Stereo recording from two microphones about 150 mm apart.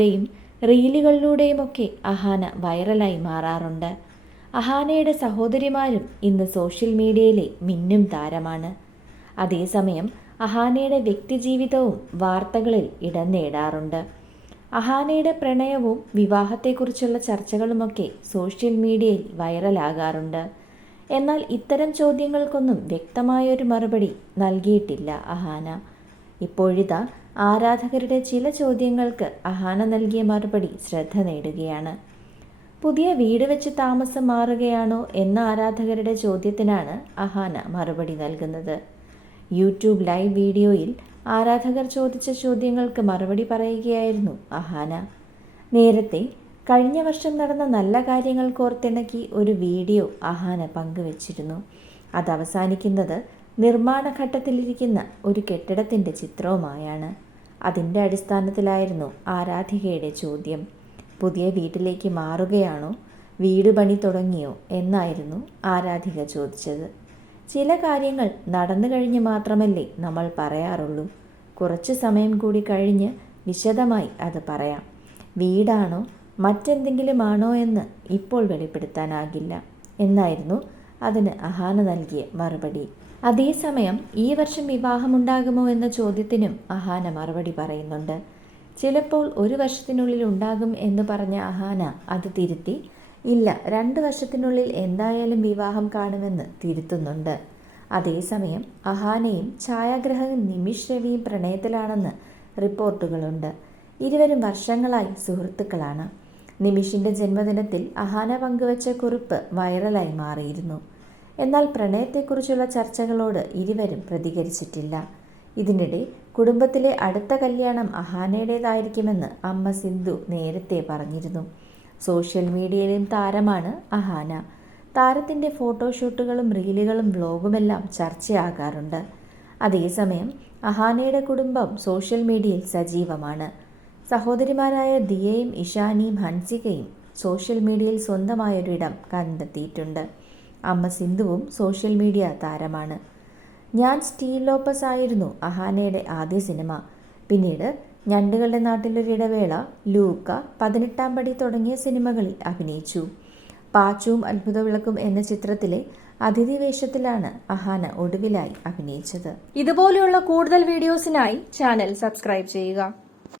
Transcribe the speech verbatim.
യും റീലുകളിലൂടെയുമൊക്കെ അഹാന വൈറലായി മാറാറുണ്ട്. അഹാനയുടെ സഹോദരിമാരും ഇന്ന് സോഷ്യൽ മീഡിയയിലെ മിന്നും താരമാണ്. അതേസമയം അഹാനയുടെ വ്യക്തിജീവിതവും വാർത്തകളിൽ ഇടം നേടാറുണ്ട്. അഹാനയുടെ പ്രണയവും വിവാഹത്തെക്കുറിച്ചുള്ള ചർച്ചകളുമൊക്കെ സോഷ്യൽ മീഡിയയിൽ വൈറലാകാറുണ്ട്. എന്നാൽ ഇത്തരം ചോദ്യങ്ങൾക്കൊന്നും വ്യക്തമായൊരു മറുപടി നൽകിയിട്ടില്ല അഹാന. ഇപ്പോഴിതാ ആരാധകരുടെ ചില ചോദ്യങ്ങൾക്ക് അഹാന നൽകിയ മറുപടി ശ്രദ്ധ നേടുകയാണ്. പുതിയ വീട് വെച്ച് താമസം മാറുകയാണോ എന്ന ആരാധകരുടെ ചോദ്യത്തിനാണ് അഹാന മറുപടി നൽകുന്നത്. യൂട്യൂബ് ലൈവ് വീഡിയോയിൽ ആരാധകർ ചോദിച്ച ചോദ്യങ്ങൾക്ക് മറുപടി പറയുകയായിരുന്നു അഹാന. നേരത്തെ കഴിഞ്ഞ വർഷം നടന്ന നല്ല കാര്യങ്ങൾ കോർത്തിണക്കി ഒരു വീഡിയോ അഹാന പങ്കുവച്ചിരുന്നു. അത് അവസാനിക്കുന്നത് നിർമ്മാണ ഘട്ടത്തിലിരിക്കുന്ന ഒരു കെട്ടിടത്തിൻ്റെ ചിത്രവുമായാണ്. അതിൻ്റെ അടിസ്ഥാനത്തിലായിരുന്നു ആരാധികയുടെ ചോദ്യം. പുതിയ വീട്ടിലേക്ക് മാറുകയാണോ, വീട് പണി തുടങ്ങിയോ എന്നായിരുന്നു ആരാധിക ചോദിച്ചത്. ചില കാര്യങ്ങൾ നടന്നു കഴിഞ്ഞ് മാത്രമല്ലേ നമ്മൾ പറയാറുള്ളൂ. കുറച്ച് സമയം കൂടി കഴിഞ്ഞ് വിശദമായി അത് പറയാം. വീടാണോ മറ്റെന്തെങ്കിലും ആണോ എന്ന് ഇപ്പോൾ വെളിപ്പെടുത്താനാകില്ല എന്നായിരുന്നു അതിന് അഹാന നൽകിയ മറുപടി. അതേസമയം ഈ വർഷം വിവാഹമുണ്ടാകുമോ എന്ന ചോദ്യത്തിനും അഹാന മറുപടി പറയുന്നുണ്ട്. ചിലപ്പോൾ ഒരു വർഷത്തിനുള്ളിൽ ഉണ്ടാകും എന്ന് പറഞ്ഞ അഹാന അത് തിരുത്തി ഇല്ല, രണ്ട് വർഷത്തിനുള്ളിൽ എന്തായാലും വിവാഹം കാണുമെന്ന് തിരുത്തുന്നുണ്ട്. അതേസമയം അഹാനയും ഛായാഗ്രഹകൻ നിമിഷ് രവിയും പ്രണയത്തിലാണെന്ന് റിപ്പോർട്ടുകളുണ്ട്. ഇരുവരും വർഷങ്ങളായി സുഹൃത്തുക്കളാണ്. നിമിഷിൻ്റെ ജന്മദിനത്തിൽ അഹാന പങ്കുവച്ച കുറിപ്പ് വൈറലായി മാറിയിരുന്നു. എന്നാൽ പ്രണയത്തെക്കുറിച്ചുള്ള ചർച്ചകളോട് ഇരുവരും പ്രതികരിച്ചിട്ടില്ല. ഇതിനിടെ കുടുംബത്തിലെ അടുത്ത കല്യാണം അഹാനയുടേതായിരിക്കുമെന്ന് അമ്മ സിന്ധു നേരത്തെ പറഞ്ഞിരുന്നു. സോഷ്യൽ മീഡിയയിലും താരമാണ് അഹാന. താരത്തിൻ്റെ ഫോട്ടോഷൂട്ടുകളും റീലുകളും വ്ലോഗുമെല്ലാം ചർച്ചയാകാറുണ്ട്. അതേസമയം അഹാനയുടെ കുടുംബം സോഷ്യൽ മീഡിയയിൽ സജീവമാണ്. സഹോദരിമാരായ ദിയയും ഇഷാനിയും ഹൻസികയും സോഷ്യൽ മീഡിയയിൽ സ്വന്തമായൊരിടം കണ്ടെത്തിയിട്ടുണ്ട്. അമ്മ സിന്ധുവും സോഷ്യൽ മീഡിയ താരമാണ്. ഞാൻ സ്റ്റീൽ ലോപ്പസ് ആയിരുന്നു അഹാനയുടെ ആദ്യ സിനിമ. പിന്നീട് ഞണ്ടുകളുടെ നാട്ടിലൊരിടവേള, ലൂക്ക, പതിനെട്ടാം പടി തുടങ്ങിയ സിനിമകളിൽ അഭിനയിച്ചു. പാച്ചുവും അത്ഭുതവിളക്കും എന്ന ചിത്രത്തിലെ അതിഥി വേഷത്തിലാണ് അഹാന ഒടുവിലായി അഭിനയിച്ചത്. ഇതുപോലെയുള്ള കൂടുതൽ വീഡിയോസിനായി ചാനൽ സബ്സ്ക്രൈബ് ചെയ്യുക.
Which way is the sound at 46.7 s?
15° right (ahead or behind).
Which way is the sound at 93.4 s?
15° right (ahead or behind).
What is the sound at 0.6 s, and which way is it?
A woman's voice, 5° right (ahead or behind).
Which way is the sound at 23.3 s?
10° right (ahead or behind).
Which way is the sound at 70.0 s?
10° right (ahead or behind).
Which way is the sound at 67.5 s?
15° right (ahead or behind).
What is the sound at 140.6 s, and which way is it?
A woman's voice, 15° right (ahead or behind).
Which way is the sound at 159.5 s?
10° left (ahead or behind).